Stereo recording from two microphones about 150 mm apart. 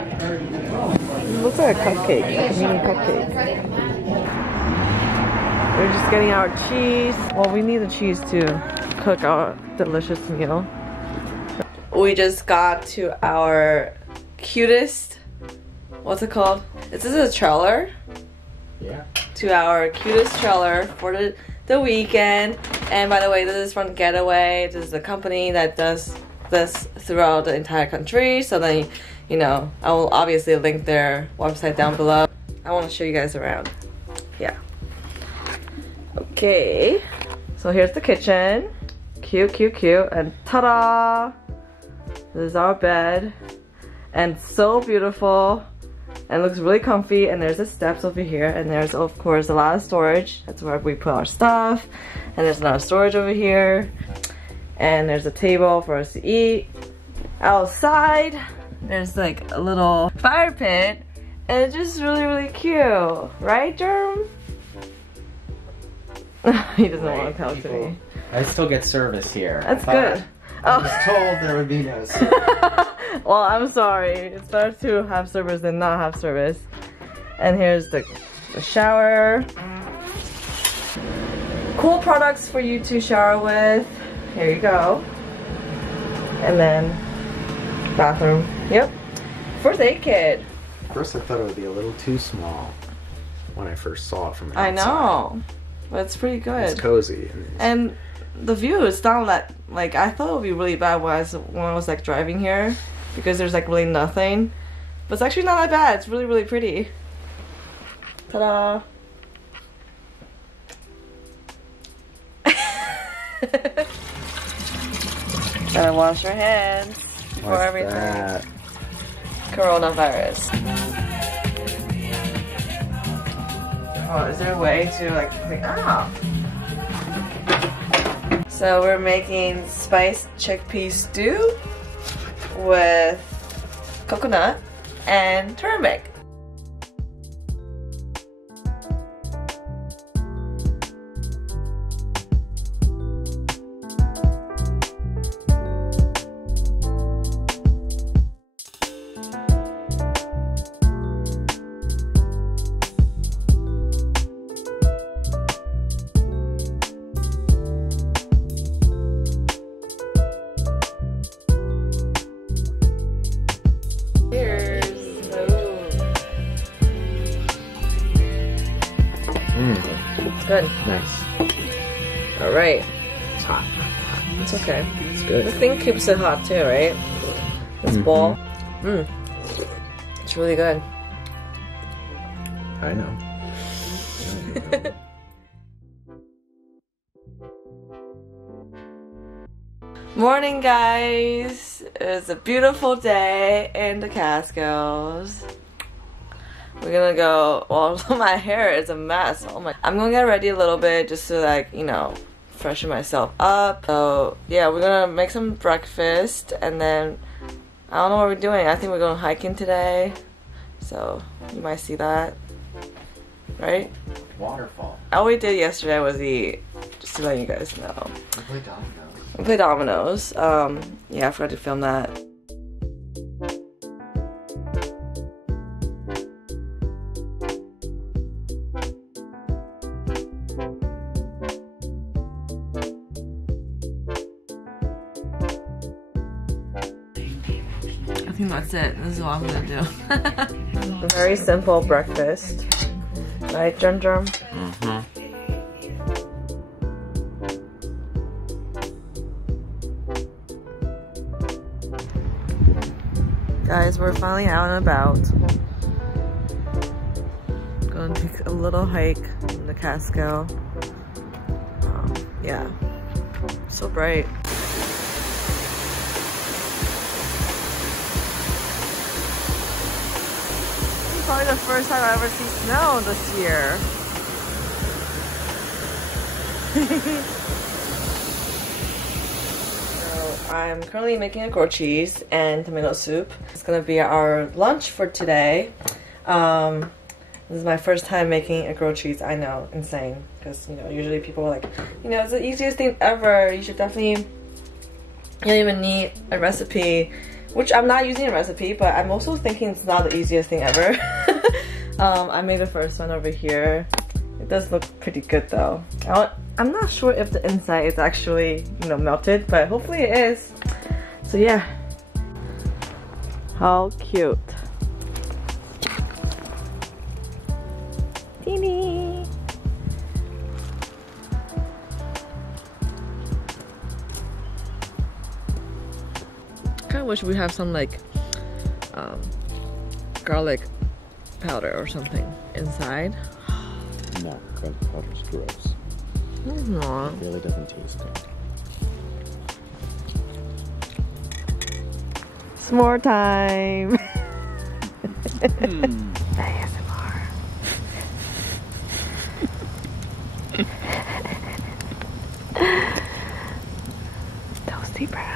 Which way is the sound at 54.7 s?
10° left (ahead or behind).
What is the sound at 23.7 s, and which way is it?
Speech, 5° left (ahead or behind).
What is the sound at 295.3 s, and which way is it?
Speech, 10° left (ahead or behind).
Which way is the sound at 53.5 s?
10° right (ahead or behind).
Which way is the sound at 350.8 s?
10° left (ahead or behind).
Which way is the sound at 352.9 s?
10° right (ahead or behind).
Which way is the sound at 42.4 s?
10° left (ahead or behind).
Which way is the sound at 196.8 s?
5° left (ahead or behind).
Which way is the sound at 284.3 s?
10° left (ahead or behind).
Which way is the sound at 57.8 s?
10° left (ahead or behind).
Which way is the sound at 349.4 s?
15° right (ahead or behind).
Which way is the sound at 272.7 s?
20° left (ahead or behind).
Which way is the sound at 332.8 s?
5° left (ahead or behind).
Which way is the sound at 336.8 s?
Centre (ahead or behind).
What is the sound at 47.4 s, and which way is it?
Speech, 10° left (ahead or behind).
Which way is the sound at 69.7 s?
10° left (ahead or behind).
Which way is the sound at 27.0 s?
5° left (ahead or behind).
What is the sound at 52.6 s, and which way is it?
Speech, 10° left (ahead or behind).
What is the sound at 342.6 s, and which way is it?
Speech, 15° right (ahead or behind).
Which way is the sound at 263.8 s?
10° right (ahead or behind).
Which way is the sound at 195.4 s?
10° right (ahead or behind).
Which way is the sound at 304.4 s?
10° left (ahead or behind).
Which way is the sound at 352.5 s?
10° left (ahead or behind).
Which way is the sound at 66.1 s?
5° left (ahead or behind).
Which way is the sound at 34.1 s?
Centre (ahead or behind).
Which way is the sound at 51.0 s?
10° right (ahead or behind).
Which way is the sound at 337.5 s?
10° right (ahead or behind).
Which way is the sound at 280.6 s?
10° right (ahead or behind).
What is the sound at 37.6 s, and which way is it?
Speech, 10° left (ahead or behind).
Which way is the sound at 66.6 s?
10° right (ahead or behind).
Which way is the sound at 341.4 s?
10° left (ahead or behind).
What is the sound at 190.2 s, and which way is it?
Speech, centre (ahead or behind).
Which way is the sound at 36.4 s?
15° right (ahead or behind).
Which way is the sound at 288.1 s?
Centre (ahead or behind).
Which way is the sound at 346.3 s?
15° left (ahead or behind).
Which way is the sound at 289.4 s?
10° left (ahead or behind).